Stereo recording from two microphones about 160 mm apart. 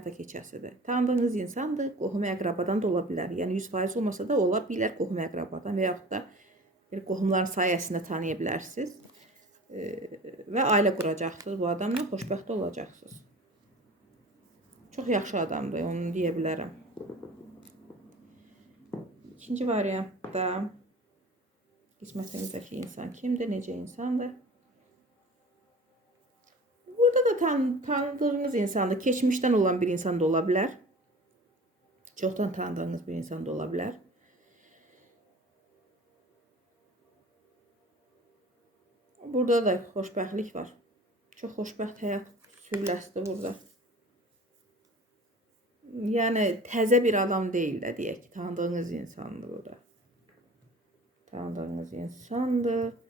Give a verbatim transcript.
keçəsidir. Tanıdığınız insandır, qohum əqrabadan da ola bilər. Yəni yüz faiz olmasa da ola bilər qohum əqrabadan və yaxud da qohumların sayəsində tanıya bilərsiniz. Və ailə quracaqsınız. Bu adamla xoşbəxt olacaqsınız. Çox yaxşı adamdır, onu deyə bilərəm. İkinci variantda qismətinizdəki insan kimdir, necə insandır? Burada da tan tanıdığınız insandır. Keçmişdən olan bir insan da ola bilər. Çoxdan tanıdığınız bir insan da ola bilər. Burada da xoşbəxtlik var. Çox xoşbəxt həyat sürüləsidir burada. Yəni təzə bir adam deyil də deyək ki, tanıdığınız insandır burada. Tanıdığınız insandır.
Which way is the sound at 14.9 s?
50° right (ahead or behind).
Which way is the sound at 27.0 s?
55° right (ahead or behind).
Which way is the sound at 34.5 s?
50° right (ahead or behind).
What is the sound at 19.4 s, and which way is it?
A woman's voice, 45° right (ahead or behind).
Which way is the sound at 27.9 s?
60° right (ahead or behind).